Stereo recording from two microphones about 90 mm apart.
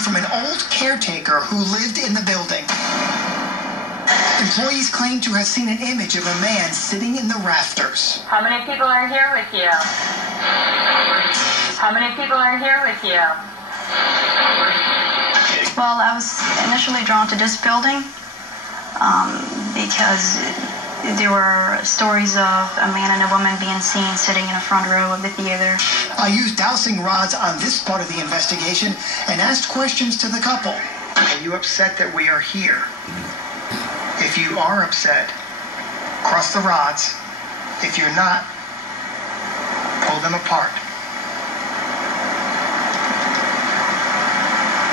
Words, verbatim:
from an old caretaker who lived in the building. Employees claim to have seen an image of a man sitting in the rafters. How many people are here with you? How many people are here with you? Well, I was initially drawn to this building um, because there were stories of a man and a woman being seen sitting in the front row of the theater. I used dowsing rods on this part of the investigation and asked questions to the couple. Are you upset that we are here? If you are upset, cross the rods. If you're not, pull them apart.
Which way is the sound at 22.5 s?
25° right (ahead or behind).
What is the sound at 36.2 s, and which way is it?
Speech, 30° right (ahead or behind).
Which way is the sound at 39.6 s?
30° right (ahead or behind).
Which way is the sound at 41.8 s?
30° right (ahead or behind).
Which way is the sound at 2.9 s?
25° right (ahead or behind).